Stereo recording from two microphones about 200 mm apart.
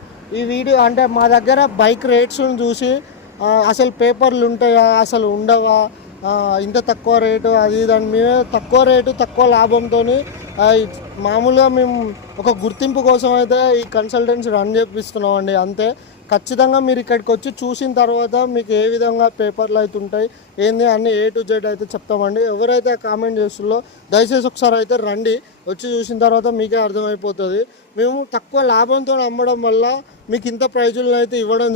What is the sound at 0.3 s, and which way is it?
Speech, 60° left (ahead or behind).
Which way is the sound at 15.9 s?
60° left (ahead or behind).